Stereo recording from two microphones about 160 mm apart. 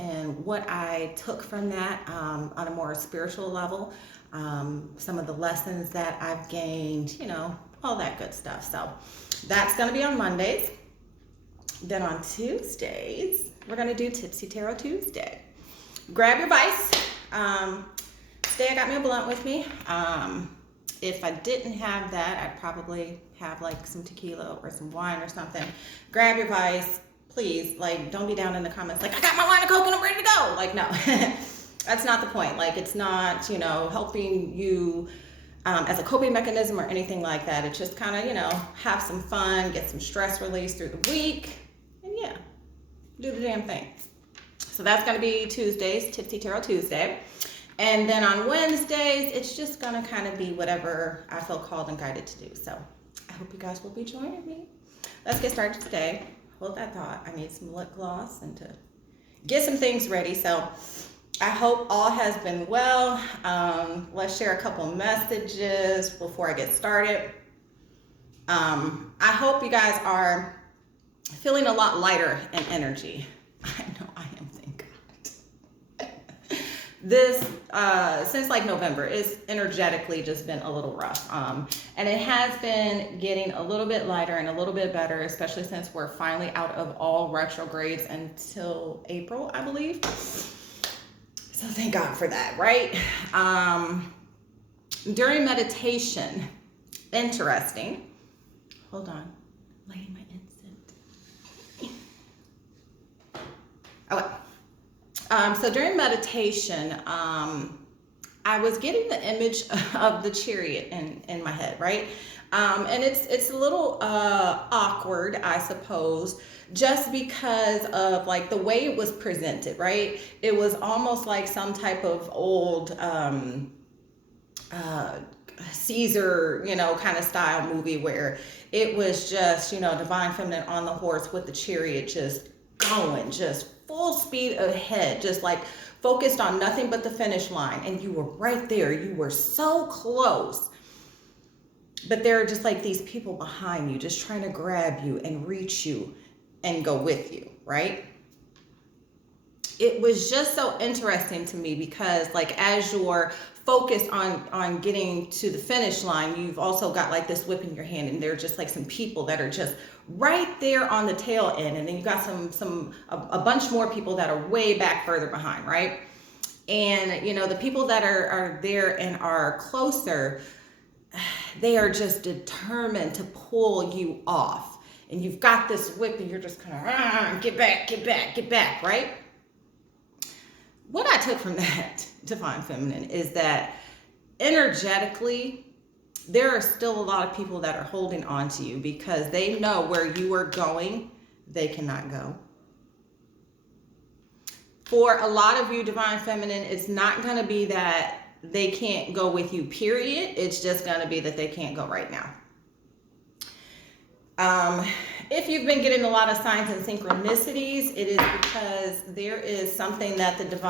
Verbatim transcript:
And what I took from that um, on a more spiritual level, um, some of the lessons that I've gained, you know, all that good stuff. So that's going to be on Mondays. Then on Tuesdays, we're going to do Tipsy Tarot Tuesday. Grab your vice. Um, today I got me a blunt with me. Um, if I didn't have that, I'd probably have like some tequila or some wine or something. Grab your vice. Please, like, don't be down in the comments like, I got my wine and coke and I'm ready to go. Like, no, that's not the point. Like, it's not, you know, helping you um, as a coping mechanism or anything like that. It's just kind of, you know, have some fun, get some stress release through the week, and yeah, do the damn thing. So that's going to be Tuesdays, Tipsy Tarot Tuesday. And then on Wednesdays, it's just going to kind of be whatever I feel called and guided to do. So I hope you guys will be joining me. Let's get started today. Hold that thought. I need some lip gloss and to get some things ready. So I hope all has been well. Um, let's share a couple messages before I get started. Um, I hope you guys are feeling a lot lighter in energy. I know I am, thank God. This, uh, since like November, it's energetically just been a little rough. Um, and it has been getting a little bit lighter and a little bit better, especially since we're finally out of all retrogrades until April, I believe. So thank God for that, right? Um, during meditation, interesting. Hold on, lighting my incense. Okay. Um, so during meditation, um, I was getting the image of the chariot in, in my head, right? Um, and it's it's a little uh, awkward, I suppose, just because of like the way it was presented, right? It was almost like some type of old um, uh, Caesar, you know, kind of style movie where it was just, you know, divine feminine on the horse with the chariot just going, just full speed ahead, just like focused on nothing but the finish line. And you were right there. You were so close. But there are just like these people behind you, just trying to grab you and reach you and go with you, right? It was just so interesting to me because like as you're focused on, on getting to the finish line, you've also got like this whip in your hand and there are just like some people that are just right there on the tail end. And then you got some, some, a, a bunch more people that are way back further behind, right? And, you know, the people that are, are there and are closer, they are just determined to pull you off. And you've got this whip and you're just kind of, ah, get back, get back, get back, right? What I took from that, Divine Feminine, is that energetically, there are still a lot of people that are holding on to you because they know where you are going, they cannot go. For a lot of you, Divine Feminine, it's not going to be that they can't go with you, period. It's just going to be that they can't go right now. Um, if you've been getting a lot of signs and synchronicities, it is because there is something that the Divine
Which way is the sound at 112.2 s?
30° right (ahead or behind).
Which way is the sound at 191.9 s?
5° left (ahead or behind).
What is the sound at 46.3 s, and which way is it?
A woman's voice, 5° left (ahead or behind).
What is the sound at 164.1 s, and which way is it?
A woman's voice, 5° left (ahead or behind).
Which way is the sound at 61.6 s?
5° left (ahead or behind).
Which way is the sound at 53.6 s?
5° left (ahead or behind).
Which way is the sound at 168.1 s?
35° right (ahead or behind).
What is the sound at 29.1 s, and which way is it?
A woman's voice, 5° left (ahead or behind).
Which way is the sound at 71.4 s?
5° left (ahead or behind).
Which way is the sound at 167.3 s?
5° left (ahead or behind).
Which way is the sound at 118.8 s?
30° right (ahead or behind).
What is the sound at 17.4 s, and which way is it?
A woman's voice, 30° right (ahead or behind).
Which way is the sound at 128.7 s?
5° left (ahead or behind).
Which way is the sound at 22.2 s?
5° left (ahead or behind).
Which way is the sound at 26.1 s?
35° right (ahead or behind).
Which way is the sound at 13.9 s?
5° left (ahead or behind).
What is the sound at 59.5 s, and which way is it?
A woman's voice, 5° left (ahead or behind).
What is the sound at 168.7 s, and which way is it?
A woman's voice, 5° left (ahead or behind).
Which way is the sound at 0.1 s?
30° right (ahead or behind).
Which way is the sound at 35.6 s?
5° left (ahead or behind).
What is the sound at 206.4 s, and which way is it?
A woman's voice, 5° left (ahead or behind).